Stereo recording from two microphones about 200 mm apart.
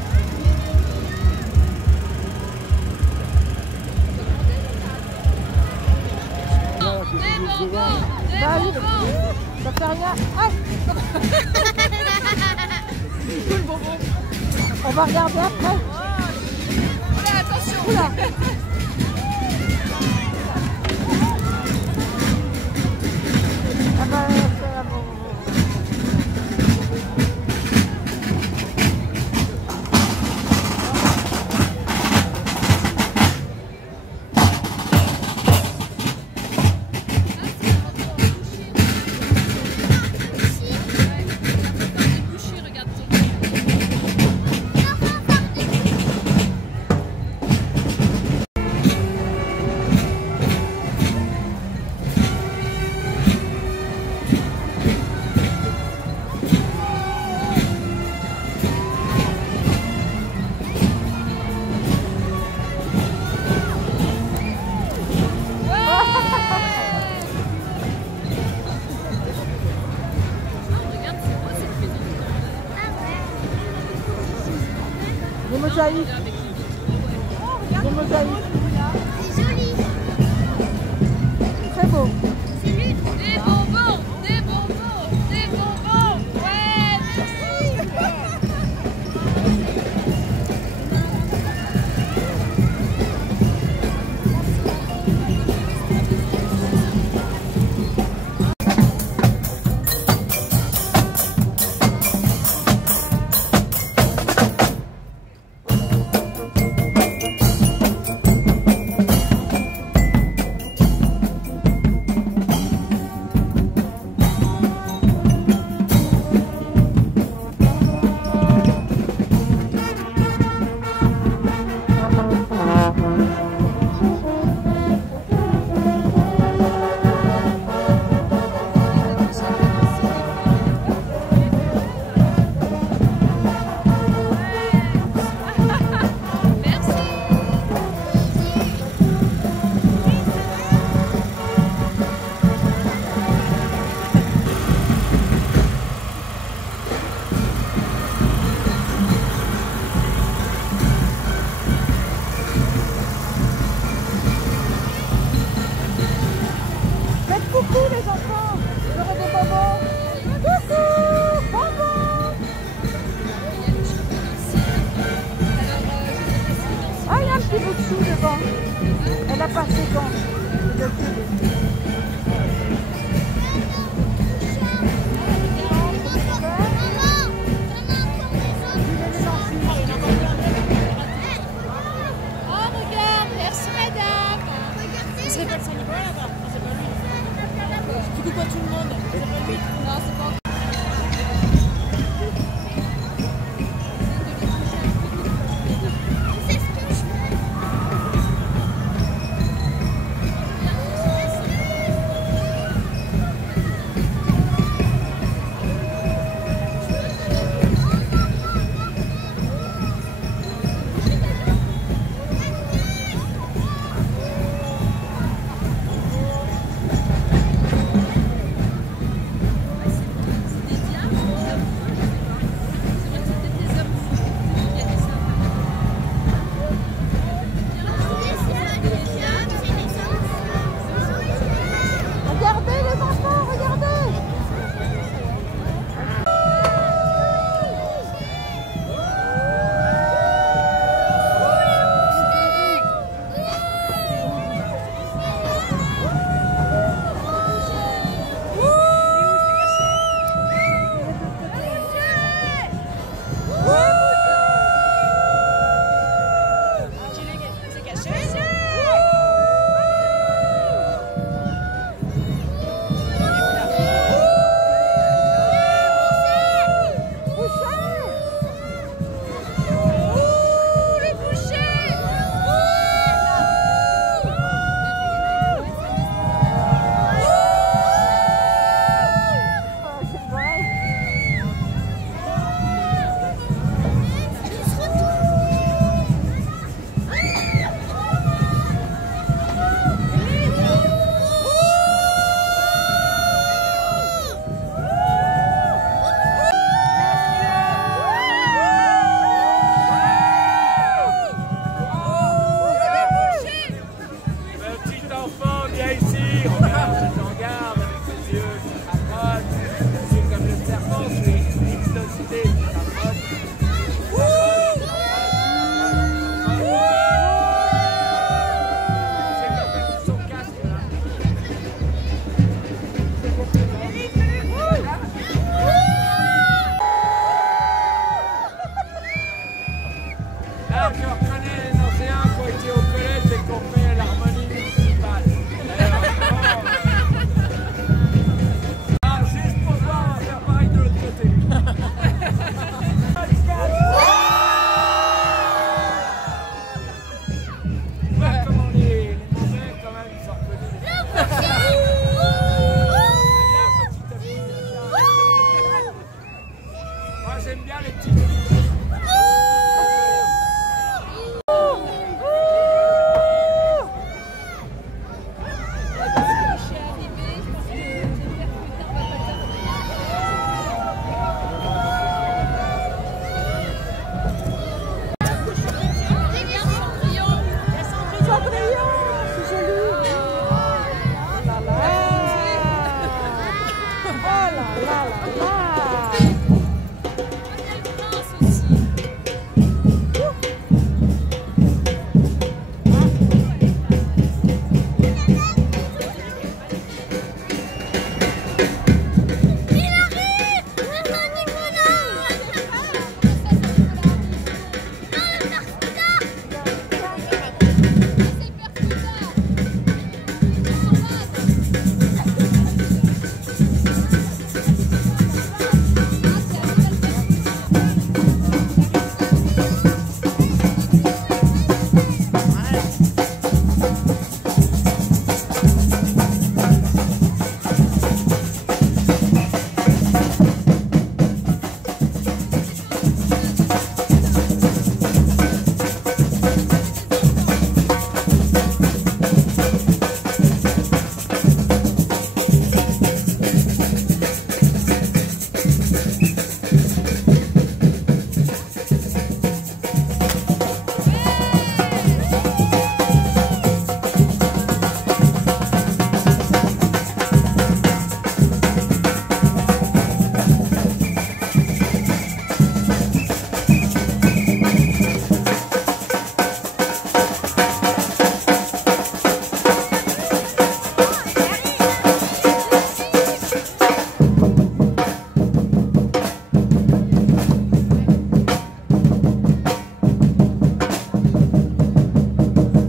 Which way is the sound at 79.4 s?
55° right (ahead or behind).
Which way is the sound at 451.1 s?
40° right (ahead or behind).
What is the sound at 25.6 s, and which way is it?
Music, 65° right (ahead or behind).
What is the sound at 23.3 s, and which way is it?
Music, 65° right (ahead or behind).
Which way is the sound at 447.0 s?
55° right (ahead or behind).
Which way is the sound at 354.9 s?
60° right (ahead or behind).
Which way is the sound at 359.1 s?
60° right (ahead or behind).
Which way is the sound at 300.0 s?
10° right (ahead or behind).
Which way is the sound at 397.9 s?
55° right (ahead or behind).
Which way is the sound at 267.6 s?
15° right (ahead or behind).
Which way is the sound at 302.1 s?
45° right (ahead or behind).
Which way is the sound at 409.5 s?
65° right (ahead or behind).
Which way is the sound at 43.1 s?
45° left (ahead or behind).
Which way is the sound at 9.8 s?
20° right (ahead or behind).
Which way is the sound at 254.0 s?
60° right (ahead or behind).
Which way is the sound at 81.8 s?
15° right (ahead or behind).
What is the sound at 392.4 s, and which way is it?
Music, 35° right (ahead or behind).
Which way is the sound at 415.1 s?
65° right (ahead or behind).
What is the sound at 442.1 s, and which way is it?
Music, 30° right (ahead or behind).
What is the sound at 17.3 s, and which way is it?
Vehicle, 45° right (ahead or behind).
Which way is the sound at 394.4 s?
40° right (ahead or behind).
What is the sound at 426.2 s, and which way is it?
Music, 10° right (ahead or behind).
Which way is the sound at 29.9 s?
20° right (ahead or behind).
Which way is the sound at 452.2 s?
15° right (ahead or behind).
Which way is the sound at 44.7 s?
30° left (ahead or behind).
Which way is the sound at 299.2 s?
55° right (ahead or behind).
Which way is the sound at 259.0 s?
60° right (ahead or behind).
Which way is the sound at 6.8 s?
60° right (ahead or behind).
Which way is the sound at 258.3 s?
10° right (ahead or behind).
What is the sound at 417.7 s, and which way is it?
Cowbell, centre (ahead or behind).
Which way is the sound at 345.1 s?
50° right (ahead or behind).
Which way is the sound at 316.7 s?
40° right (ahead or behind).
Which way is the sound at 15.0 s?
20° right (ahead or behind).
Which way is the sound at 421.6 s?
5° left (ahead or behind).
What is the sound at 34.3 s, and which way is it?
Music, 20° left (ahead or behind).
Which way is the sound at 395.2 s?
60° right (ahead or behind).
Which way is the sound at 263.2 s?
65° right (ahead or behind).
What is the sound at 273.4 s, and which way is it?
Crowd, 55° right (ahead or behind).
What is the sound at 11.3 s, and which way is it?
Music, 60° right (ahead or behind).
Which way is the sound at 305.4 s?
5° right (ahead or behind).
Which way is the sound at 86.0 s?
40° right (ahead or behind).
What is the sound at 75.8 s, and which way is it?
Speech, 15° right (ahead or behind).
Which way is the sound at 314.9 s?
55° right (ahead or behind).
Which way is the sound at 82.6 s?
60° right (ahead or behind).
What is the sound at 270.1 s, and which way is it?
Music, 45° right (ahead or behind).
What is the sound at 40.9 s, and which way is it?
Music, 60° left (ahead or behind).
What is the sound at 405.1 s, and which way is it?
Music, 60° right (ahead or behind).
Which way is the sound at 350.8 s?
60° right (ahead or behind).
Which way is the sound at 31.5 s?
5° right (ahead or behind).